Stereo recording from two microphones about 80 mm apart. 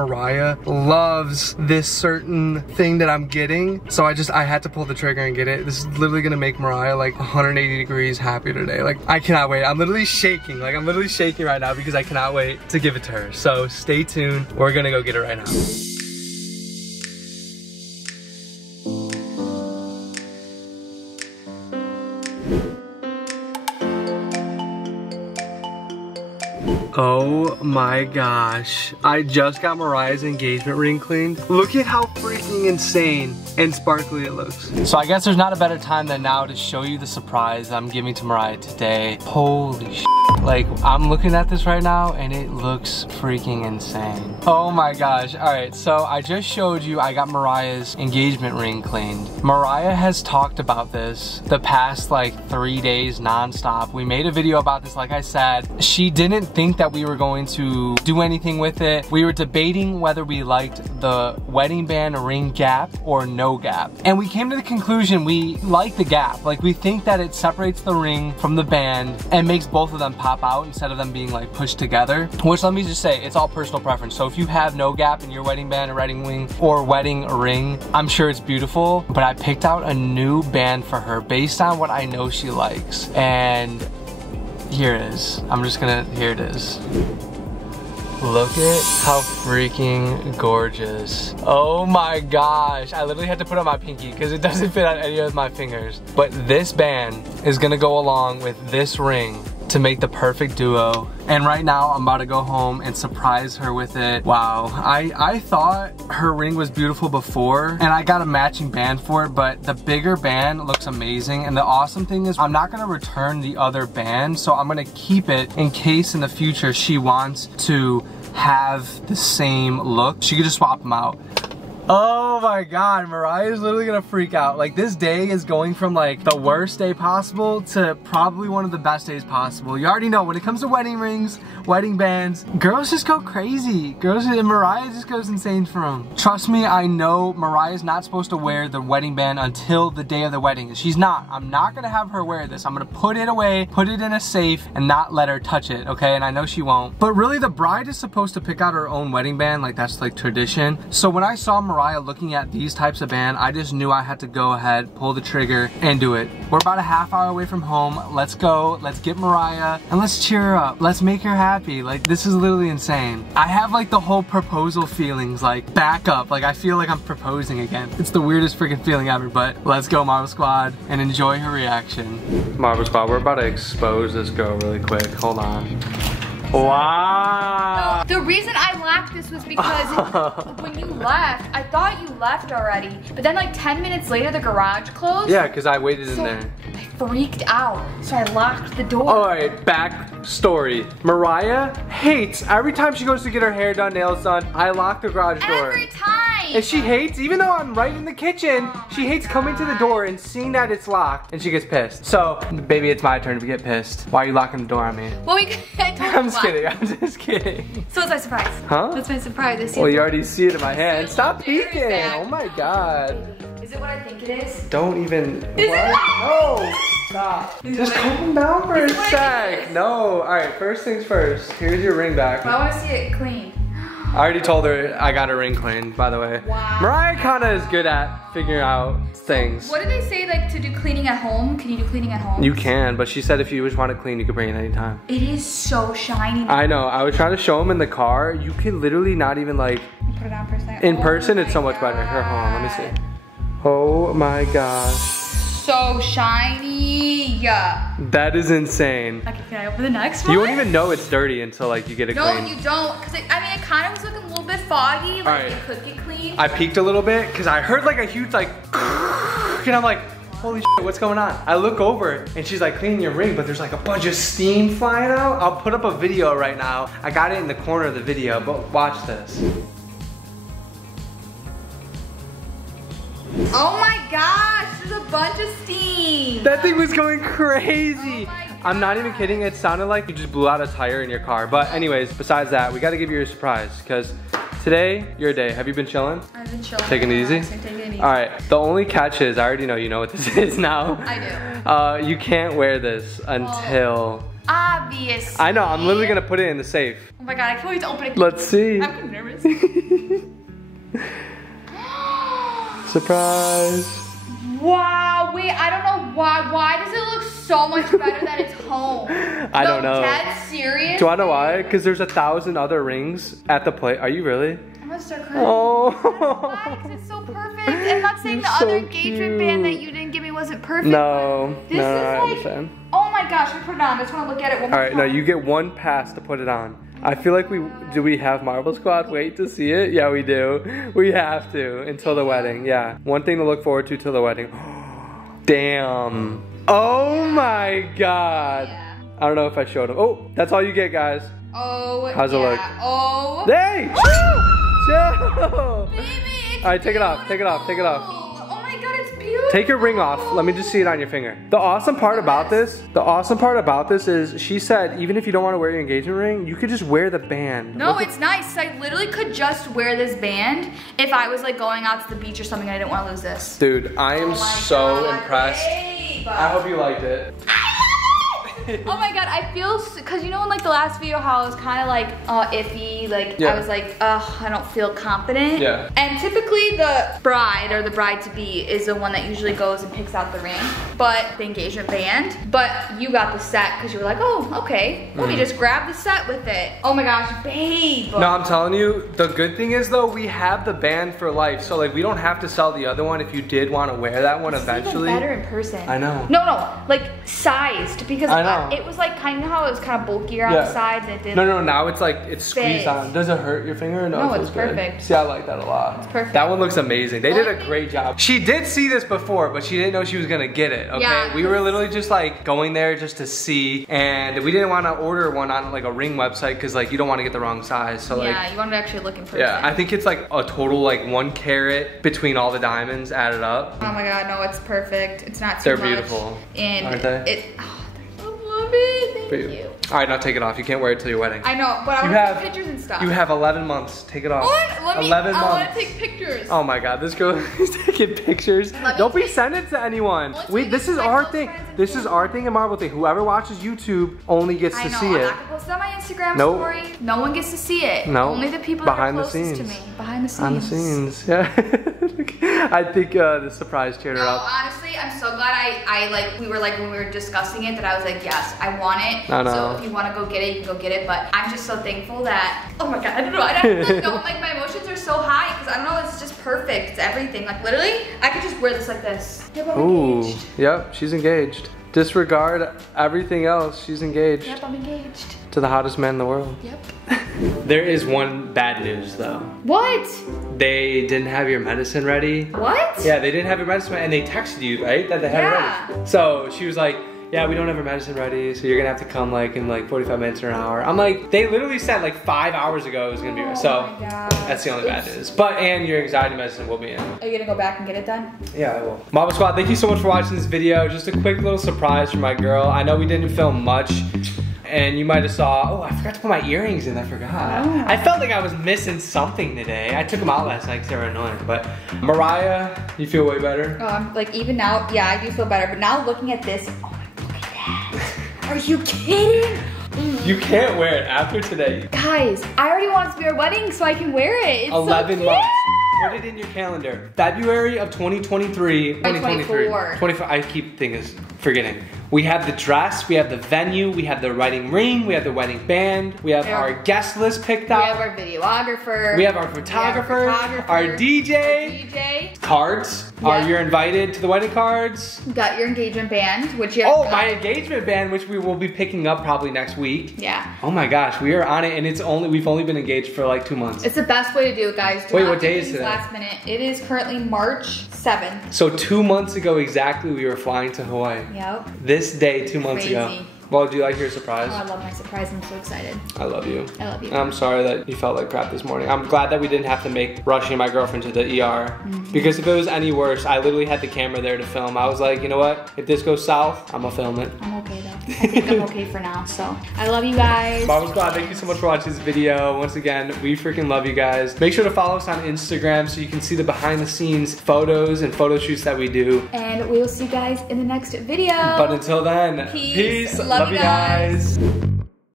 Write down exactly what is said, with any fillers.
Mariah loves this certain thing that I'm getting, so I just I had to pull the trigger and get it. This is literally gonna make Mariah like one hundred eighty degrees happy today. Like, I cannot wait. I'm literally shaking. Like, I'm literally shaking right now because I cannot wait to give it to her. So stay tuned. We're gonna go get it right now. Oh my gosh. I just got Mariah's engagement ring cleaned. Look at how freaking insane and sparkly it looks. So I guess there's not a better time than now to show you the surprise I'm giving to Mariah today. Holy shit. Like, I'm looking at this right now and it looks freaking insane. Oh my gosh. Alright, so I just showed you I got Mariah's engagement ring cleaned. Mariah has talked about this the past like three days nonstop. We made a video about this, like I said. She didn't think that we were going to do anything with it. We were debating whether we liked the wedding band ring gap or no gap. And we came to the conclusion we like the gap. Like, we think that it separates the ring from the band and makes both of them pop out instead of them being like pushed together. Which, let me just say, it's all personal preference. So if you have no gap in your wedding band or wedding ring or wedding ring, I'm sure it's beautiful. But I picked out a new band for her based on what I know she likes. And here it is. I'm just gonna, here it is. Look at how freaking gorgeous. Oh my gosh. I literally had to put on my pinky because it doesn't fit on any of my fingers. But this band is gonna go along with this ring to make the perfect duo. And right now I'm about to go home and surprise her with it. Wow, I, I thought her ring was beautiful before and I got a matching band for it, but the bigger band looks amazing. And the awesome thing is I'm not gonna return the other band, so I'm gonna keep it in case in the future she wants to have the same look. She could just swap them out. Oh my god, Mariah's literally gonna freak out. Like, this day is going from like the worst day possible to probably one of the best days possible. You already know when it comes to wedding rings, wedding bands, girls just go crazy. Girls, and Mariah just goes insane for them. Trust me, I know Mariah's not supposed to wear the wedding band until the day of the wedding. She's not. I'm not gonna have her wear this. I'm gonna put it away, put it in a safe, and not let her touch it, okay? And I know she won't. But really, the bride is supposed to pick out her own wedding band. Like, that's like tradition. So when I saw Mariah looking at these types of band, I just knew I had to go ahead, pull the trigger, and do it. We're about a half hour away from home. Let's go, let's get Mariah, and let's cheer her up. Let's make her happy. Like, this is literally insane. I have like the whole proposal feelings, like back up. Like, I feel like I'm proposing. again. It's the weirdest freaking feeling ever, but let's go Marble Squad and enjoy her reaction. Marble Squad, we're about to expose this girl really quick. Hold on. Wow. No, the reason I laughed this was because when you left, I thought you left already, but then like ten minutes later the garage closed. Yeah, because I waited so in there. I freaked out, so I locked the door. Alright, back story. Mariah hates every time she goes to get her hair done, nails done, I lock the garage door. Every time. And she hates, even though I'm right in the kitchen, oh she hates God. coming to the door and seeing that it's locked, and she gets pissed. So, baby, it's my turn to get pissed. Why are you locking the door on me? Well, we, I told I'm just kidding, I'm just kidding. So it's my surprise. Huh? That's my surprise. I see well, you already see it in my hand. Stop peeking. Oh my God. Is it what I think it is? Don't even. Is what? It? No. Stop. Is just calm down for a sec. No. Alright, first things first. Here's your ring back. Well, I want to see it clean. I already told her I got her ring cleaned, by the way. Wow. Mariah kinda is good at figuring out things. What do they say, like, to do cleaning at home? Can you do cleaning at home? You can, but she said if you just want it clean, you can bring it anytime. It is so shiny. I know. I was trying to show him in the car. You can literally not even, like, put it on for a second. In oh person, it's so much God. better. Here, hold on. Let me see. Oh my gosh. So shiny. Yeah. That is insane. Okay, can I open the next one? You won't even know it's dirty until like you get it no, clean. No, you don't. Cause it, I mean, it kind of was looking a little bit foggy. Like right. it could get clean. I peeked a little bit because I heard like a huge like, and I'm like, holy shit, what's going on? I look over and she's like cleaning your ring, but there's like a bunch of steam flying out. I'll put up a video right now. I got it in the corner of the video, but watch this. Oh my gosh, there's a bunch of steam. That thing was going crazy. Oh I'm not even kidding, it sounded like you just blew out a tire in your car. But anyways, besides that, we gotta give you a surprise because today, your day. Have you been chilling? I've been chilling. Taking it easy? Taking it easy. All right, the only catch is, I already know you know what this is now. I do. Uh, you can't wear this until... Oh. Obviously. I know, I'm literally gonna put it in the safe. Oh my God, I can't wait to open it. Let's see. I'm nervous. Surprise. Wow, wait, I don't know why. Why does it look so much better that it's home? I no, don't know. Dead serious? Do I know why? Because there's a thousand other rings at the plate. Are you really? I'm gonna start crying. Oh. Why? Because it's so perfect. I'm not saying the so other engagement cute. band that you didn't give me wasn't perfect. No, this no, is no, I like, understand. Oh my gosh, we put it on. I just want to look at it one more All right, time. No, you get one pass to put it on. I feel like we, do we have Marble Squad wait to see it? Yeah, we do. We have to until the wedding, yeah. One thing to look forward to till the wedding. Damn. Oh my God. Yeah. I don't know if I showed him. Oh, that's all you get, guys. Oh, How's yeah. it look? Oh. Hey! Chill! Baby, it's All right, take beautiful. it off, take it off, take it off. Oh my God, it's beautiful. Take your ring off. Let me just see it on your finger. The awesome part about this, the awesome part about this is she said even if you don't want to wear your engagement ring, you could just wear the band. No, Look it's nice. I literally could just wear this band if I was like going out to the beach or something and I didn't want to lose this. Dude, I am oh so God, impressed. Babe. I hope you liked it. Oh my God, I feel, cause you know in like the last video how I was kind of like uh, iffy, like yeah. I was like, ugh, I don't feel confident. Yeah. And typically the bride or the bride-to-be is the one that usually goes and picks out the ring, but the engagement band. But you got the set because you were like, oh, okay, let mm. me just grab the set with it. Oh my gosh, babe. No, I'm telling you, the good thing is though, we have the band for life. So like we don't have to sell the other one if you did want to wear that one it's eventually. Even better in person. I know. No, no, like sized because I know. It was like kind of how it was kind of bulkier on yeah. the sides. It didn't no, no, now it's like it's squeezed on. Does it hurt your finger? No, no it it's perfect. Good. See, I like that a lot. It's perfect. That one looks amazing. They did a great job. She did see this before, but she didn't know she was gonna get it. Okay, yeah, we were literally just like going there just to see, and we didn't want to order one on like a ring website because like you don't want to get the wrong size. So like yeah, you want to actually look in person. Yeah, I think it's like a total like one carat between all the diamonds added up. Oh my God, no, it's perfect. It's not too They're much. They're beautiful, and aren't they? It. Thank you. All right, now take it off. You can't wear it till your wedding. I know, but I want to take pictures and stuff. You have eleven months. Take it off. What? Let me, eleven I months. I want to take pictures. Oh my God, this girl is taking pictures. Don't be sending it to anyone. Wait, this is our thing. This is our thing and Marble thing. Whoever watches YouTube only gets to see it. I know. I'm not gonna post it on my Instagram story. No one gets to see it. No. Only the people that are closest to me. Behind the scenes. Behind the scenes. Yeah. I think uh, the surprise cheered her up. No, honestly, I'm so glad I, I like, we were like, when we were discussing it, that I was like, yes, I want it. I know. So if you want to go get it, you can go get it. But I'm just so thankful that, oh my God, I don't know. I don't know, like my emotions are so high because I don't know, it's just perfect. It's everything. Like literally, I could just wear this like this. Yep, I'm Ooh, engaged. Yep, she's engaged. Disregard everything else, she's engaged. Yep, I'm engaged. To the hottest man in the world. Yep. There is one bad news though. What? They didn't have your medicine ready. What? Yeah, they didn't have your medicine ready and they texted you, right? That they had yeah. it ready. So she was like, yeah, we don't have our medicine ready, so you're gonna have to come like in like forty-five minutes or an hour. I'm like, they literally said like five hours ago it was gonna be ready. So oh that's the only bad news. But, and your anxiety medicine will be in. Are you gonna go back and get it done? Yeah, I will. Marble Squad, thank you so much for watching this video. Just a quick little surprise for my girl. I know we didn't film much. And you might have saw, oh, I forgot to put my earrings in, I forgot. Oh. I felt like I was missing something today. I took them out last night because they were annoying. But Mariah, you feel way better? Oh, I'm like even now, yeah, I do feel better. But now looking at this, oh my, look at that. Are you kidding? You can't wear it after today. Guys, I already want it to be our wedding so I can wear it. It's eleven so months. Put it in your calendar. February of twenty twenty-three. twenty twenty-four. twenty-four. I keep things forgetting. We have the dress, we have the venue, we have the wedding ring, we have the wedding band, we have yeah. our guest list picked out. We have our videographer. We have our photographer, have our, photographer our D J. Our D J. Cards. Yeah. Are you're invited to the wedding cards. You got your engagement band, which you have Oh, my engagement band, which we will be picking up probably next week. Yeah. Oh my gosh, we are on it and it's only, we've only been engaged for like two months. It's the best way to do it, guys. Do Wait, what day is it? Last minute. It is currently March seventh. So two months ago exactly, we were flying to Hawaii. Yep. This day two months Crazy. ago. Well, do you like your surprise? Oh, I love my surprise. I'm so excited. I love you. I love you. I'm sorry that you felt like crap this morning. I'm glad that we didn't have to make rushing my girlfriend to the E R. Mm-hmm. Because if it was any worse, I literally had the camera there to film. I was like, you know what? If this goes south, I'm gonna film it. I'm okay though. I think I'm okay for now. So I love you guys. Marble Squad, thank you so much for watching this video. Once again, we freaking love you guys. Make sure to follow us on Instagram so you can see the behind the scenes photos and photo shoots that we do. And we will see you guys in the next video. But until then, peace. peace. Love, love you guys. guys.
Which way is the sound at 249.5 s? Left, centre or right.
Centre.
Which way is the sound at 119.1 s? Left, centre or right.
Centre.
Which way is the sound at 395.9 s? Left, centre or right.
Centre.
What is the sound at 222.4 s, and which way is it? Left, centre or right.
A woman's voice, left.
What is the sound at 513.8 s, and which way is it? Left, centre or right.
A woman's voice, centre.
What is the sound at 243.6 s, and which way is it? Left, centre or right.
Speech, left.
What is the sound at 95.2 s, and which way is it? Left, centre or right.
Speech, centre.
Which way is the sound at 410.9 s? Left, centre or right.
Centre.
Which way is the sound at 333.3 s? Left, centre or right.
Left.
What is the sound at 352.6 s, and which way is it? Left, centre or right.
Speech, left.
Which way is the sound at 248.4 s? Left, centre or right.
Left.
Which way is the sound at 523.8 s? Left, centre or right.
Left.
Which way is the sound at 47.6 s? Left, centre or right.
Centre.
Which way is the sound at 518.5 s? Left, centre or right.
Left.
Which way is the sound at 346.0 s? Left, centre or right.
Centre.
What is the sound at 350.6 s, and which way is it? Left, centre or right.
Speech, centre.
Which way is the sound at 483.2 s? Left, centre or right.
Centre.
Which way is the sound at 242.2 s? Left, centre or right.
Centre.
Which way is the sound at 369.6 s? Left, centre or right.
Centre.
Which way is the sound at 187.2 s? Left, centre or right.
Centre.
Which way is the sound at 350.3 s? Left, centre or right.
Centre.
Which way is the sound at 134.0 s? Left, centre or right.
Centre.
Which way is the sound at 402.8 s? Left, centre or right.
Centre.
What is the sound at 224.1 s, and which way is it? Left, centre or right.
Speech, centre.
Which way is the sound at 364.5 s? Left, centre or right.
Centre.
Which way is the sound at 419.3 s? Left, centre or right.
Centre.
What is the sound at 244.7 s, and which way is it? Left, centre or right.
Speech, centre.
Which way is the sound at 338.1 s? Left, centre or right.
Left.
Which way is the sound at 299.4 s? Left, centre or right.
Centre.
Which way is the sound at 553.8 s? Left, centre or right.
Left.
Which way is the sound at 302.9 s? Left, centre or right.
Centre.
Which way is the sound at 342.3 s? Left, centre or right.
Centre.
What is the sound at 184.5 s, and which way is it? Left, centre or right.
A woman's voice, right.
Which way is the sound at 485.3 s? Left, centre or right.
Centre.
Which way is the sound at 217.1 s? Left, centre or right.
Centre.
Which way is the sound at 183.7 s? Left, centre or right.
Centre.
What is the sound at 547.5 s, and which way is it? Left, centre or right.
Speech, centre.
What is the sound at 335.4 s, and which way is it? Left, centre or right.
Speech, centre.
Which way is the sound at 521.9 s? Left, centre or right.
Left.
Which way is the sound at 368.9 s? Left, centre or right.
Centre.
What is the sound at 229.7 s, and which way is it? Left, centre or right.
Speech, centre.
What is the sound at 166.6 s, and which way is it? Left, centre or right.
Speech, centre.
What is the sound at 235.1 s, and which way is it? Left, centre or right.
Speech, centre.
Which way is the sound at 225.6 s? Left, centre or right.
Right.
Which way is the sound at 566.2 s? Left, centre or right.
Centre.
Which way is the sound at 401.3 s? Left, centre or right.
Centre.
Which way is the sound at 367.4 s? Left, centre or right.
Centre.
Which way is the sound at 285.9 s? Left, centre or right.
Centre.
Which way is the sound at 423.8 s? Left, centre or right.
Right.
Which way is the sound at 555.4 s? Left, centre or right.
Centre.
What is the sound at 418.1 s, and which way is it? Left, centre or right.
Speech, centre.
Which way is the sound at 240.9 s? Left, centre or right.
Centre.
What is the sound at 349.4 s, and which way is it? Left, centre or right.
Speech, centre.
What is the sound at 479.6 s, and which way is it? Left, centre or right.
Speech, centre.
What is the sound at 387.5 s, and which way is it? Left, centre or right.
A woman's voice, right.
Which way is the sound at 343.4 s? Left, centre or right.
Centre.